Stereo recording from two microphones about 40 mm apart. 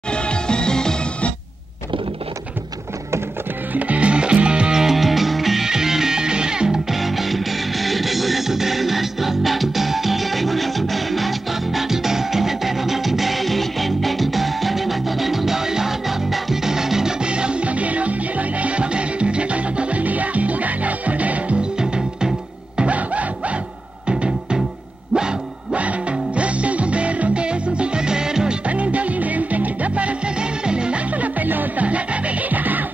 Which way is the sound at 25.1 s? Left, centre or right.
Centre.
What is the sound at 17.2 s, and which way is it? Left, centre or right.
Music, right.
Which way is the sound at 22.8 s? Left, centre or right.
Right.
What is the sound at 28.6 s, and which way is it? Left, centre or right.
Music, right.